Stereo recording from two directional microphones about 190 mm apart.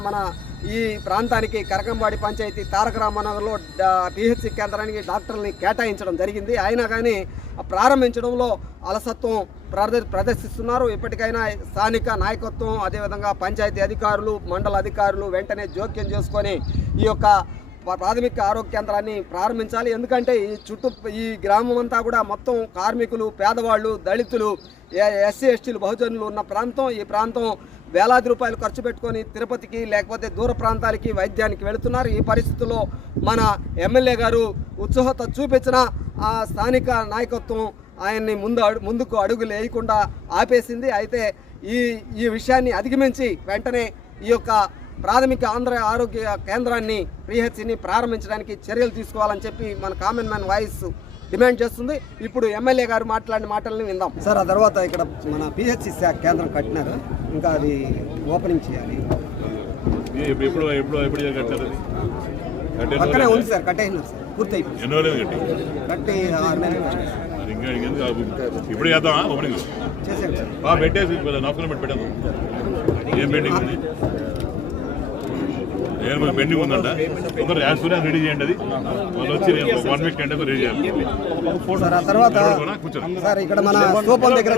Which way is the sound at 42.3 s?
Centre (ahead or behind).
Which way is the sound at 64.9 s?
10° left (ahead or behind).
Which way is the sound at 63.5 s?
35° left (ahead or behind).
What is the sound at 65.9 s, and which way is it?
Speech, 35° left (ahead or behind).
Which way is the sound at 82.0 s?
40° left (ahead or behind).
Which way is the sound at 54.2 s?
35° left (ahead or behind).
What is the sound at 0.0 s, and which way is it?
A man's voice, centre (ahead or behind).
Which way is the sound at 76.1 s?
5° left (ahead or behind).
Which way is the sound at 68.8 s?
5° left (ahead or behind).